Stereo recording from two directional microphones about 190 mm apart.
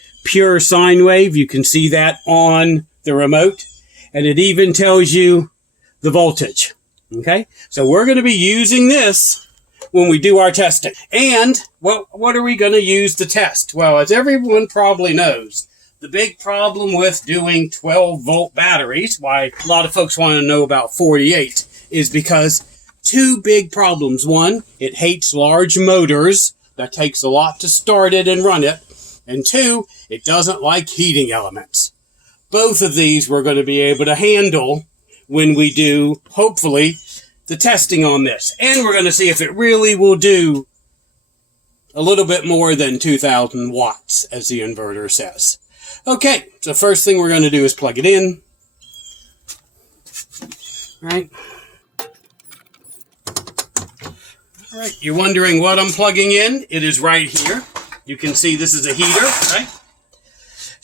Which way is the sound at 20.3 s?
60° left (ahead or behind).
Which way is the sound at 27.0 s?
40° left (ahead or behind).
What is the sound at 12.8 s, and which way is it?
Speech, 10° left (ahead or behind).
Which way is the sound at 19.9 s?
55° left (ahead or behind).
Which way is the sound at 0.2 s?
40° left (ahead or behind).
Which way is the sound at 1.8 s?
30° left (ahead or behind).